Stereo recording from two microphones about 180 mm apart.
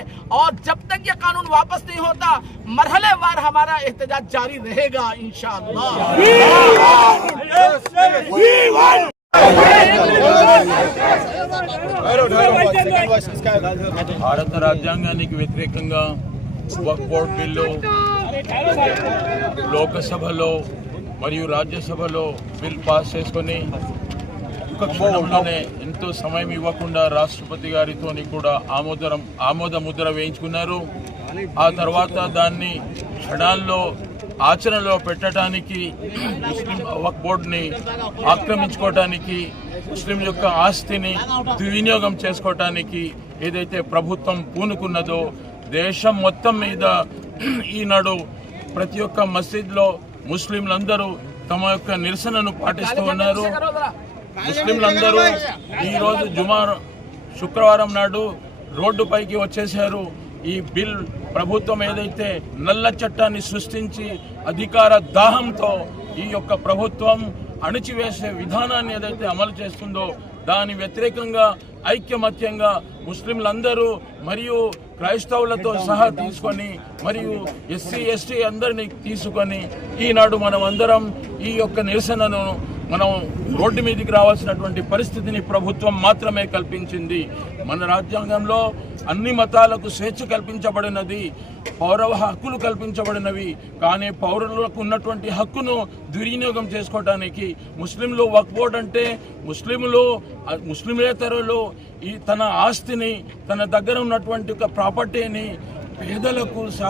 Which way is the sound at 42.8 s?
5° left (ahead or behind).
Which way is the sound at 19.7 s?
5° left (ahead or behind).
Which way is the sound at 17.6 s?
60° left (ahead or behind).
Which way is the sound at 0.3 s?
Centre (ahead or behind).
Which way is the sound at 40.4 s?
5° left (ahead or behind).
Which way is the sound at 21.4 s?
5° left (ahead or behind).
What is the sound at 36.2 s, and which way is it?
Speech, 55° left (ahead or behind).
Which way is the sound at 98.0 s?
5° left (ahead or behind).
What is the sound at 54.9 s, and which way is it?
Speech, 65° left (ahead or behind).